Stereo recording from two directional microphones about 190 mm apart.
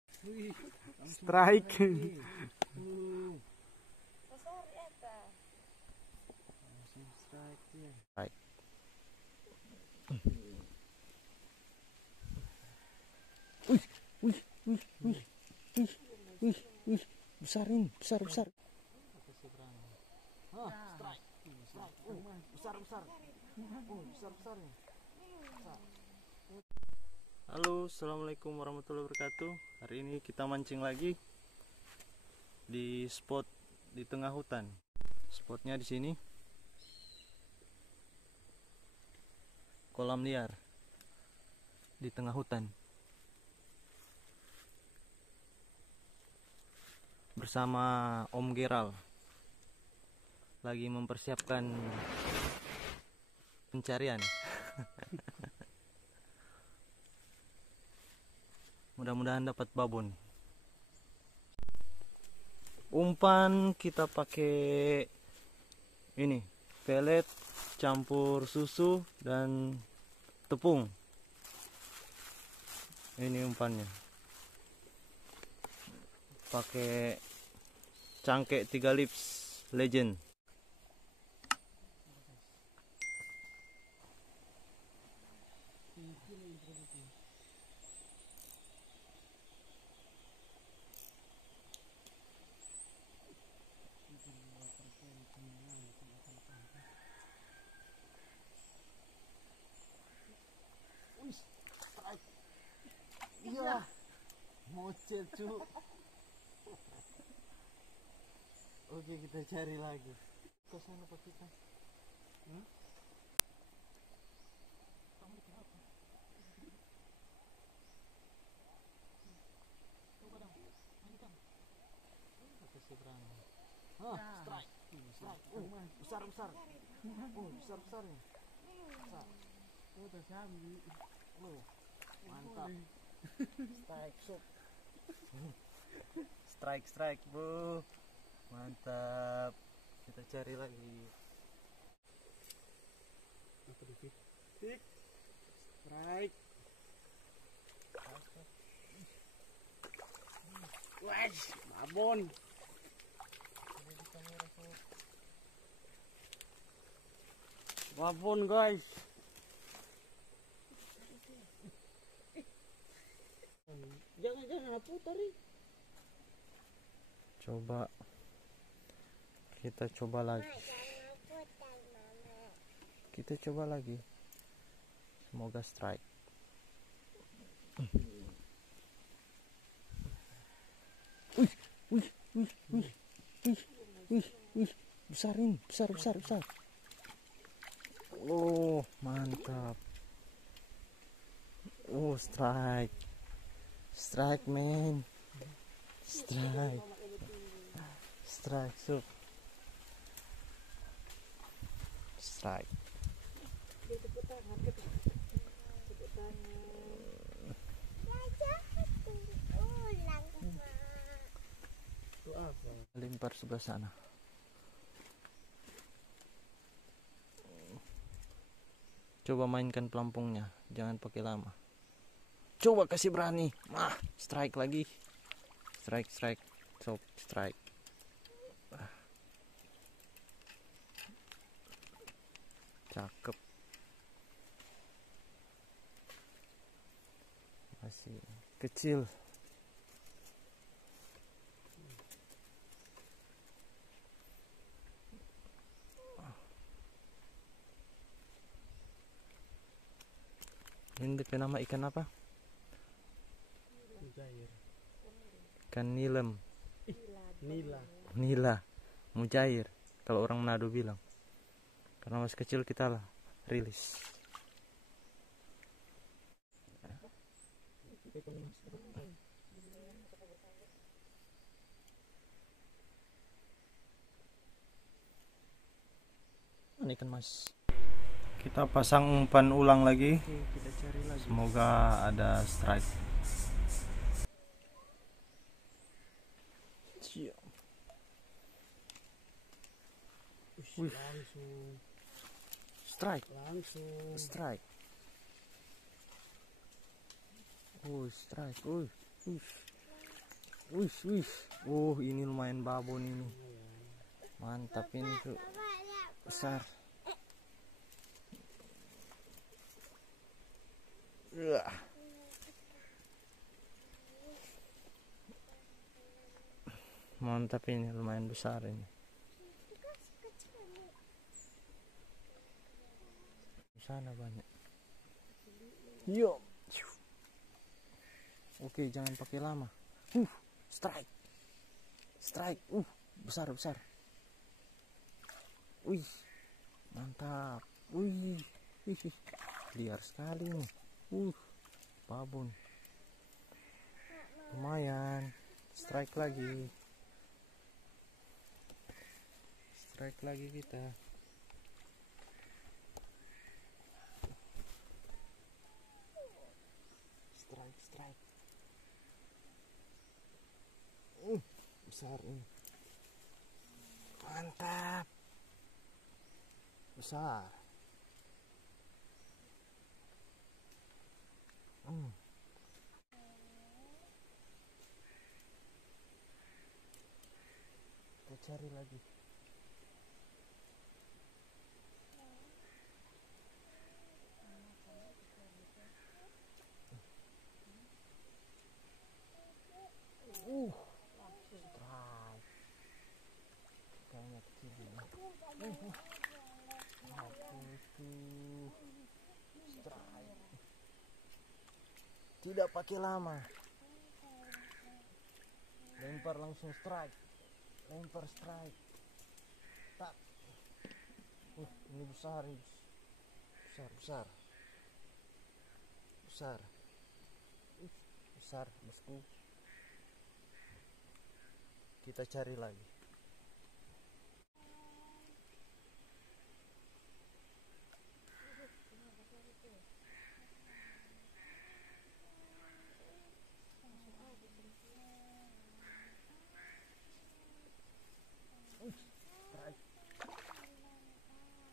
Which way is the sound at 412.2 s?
25° left (ahead or behind).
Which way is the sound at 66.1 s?
Centre (ahead or behind).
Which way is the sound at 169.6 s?
15° left (ahead or behind).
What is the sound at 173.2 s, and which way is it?
Speech, 15° left (ahead or behind).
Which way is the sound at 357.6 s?
35° left (ahead or behind).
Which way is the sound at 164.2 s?
35° left (ahead or behind).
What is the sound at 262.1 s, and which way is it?
Speech, 10° left (ahead or behind).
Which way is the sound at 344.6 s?
15° left (ahead or behind).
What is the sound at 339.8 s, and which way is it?
Speech, 15° left (ahead or behind).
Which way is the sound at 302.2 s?
10° left (ahead or behind).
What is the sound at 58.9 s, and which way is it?
Speech, centre (ahead or behind).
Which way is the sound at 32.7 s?
Centre (ahead or behind).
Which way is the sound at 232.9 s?
10° left (ahead or behind).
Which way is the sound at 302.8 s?
Centre (ahead or behind).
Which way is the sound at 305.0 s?
60° left (ahead or behind).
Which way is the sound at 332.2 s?
15° left (ahead or behind).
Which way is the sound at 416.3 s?
20° left (ahead or behind).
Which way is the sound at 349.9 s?
60° left (ahead or behind).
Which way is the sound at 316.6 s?
5° left (ahead or behind).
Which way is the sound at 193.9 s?
15° left (ahead or behind).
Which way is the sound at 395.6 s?
10° right (ahead or behind).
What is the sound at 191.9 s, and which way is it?
Speech, 10° left (ahead or behind).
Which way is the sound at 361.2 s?
40° left (ahead or behind).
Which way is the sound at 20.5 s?
25° right (ahead or behind).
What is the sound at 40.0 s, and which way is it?
Speech, centre (ahead or behind).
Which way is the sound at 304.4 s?
20° left (ahead or behind).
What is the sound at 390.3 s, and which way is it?
Wild animals, 15° left (ahead or behind).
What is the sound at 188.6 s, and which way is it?
Speech, 10° left (ahead or behind).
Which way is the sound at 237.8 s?
10° left (ahead or behind).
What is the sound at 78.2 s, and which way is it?
Speech, centre (ahead or behind).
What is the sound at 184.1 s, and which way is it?
Speech, 40° left (ahead or behind).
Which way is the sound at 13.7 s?
50° left (ahead or behind).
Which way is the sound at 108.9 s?
20° right (ahead or behind).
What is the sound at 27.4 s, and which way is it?
Speech, 5° left (ahead or behind).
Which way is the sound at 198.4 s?
15° left (ahead or behind).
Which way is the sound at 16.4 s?
40° left (ahead or behind).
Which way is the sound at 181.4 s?
50° left (ahead or behind).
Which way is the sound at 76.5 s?
5° right (ahead or behind).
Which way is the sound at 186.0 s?
45° left (ahead or behind).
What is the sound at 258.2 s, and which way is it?
Speech, 15° left (ahead or behind).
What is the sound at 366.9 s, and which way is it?
Speech, 25° left (ahead or behind).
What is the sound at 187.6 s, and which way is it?
Boat, centre (ahead or behind).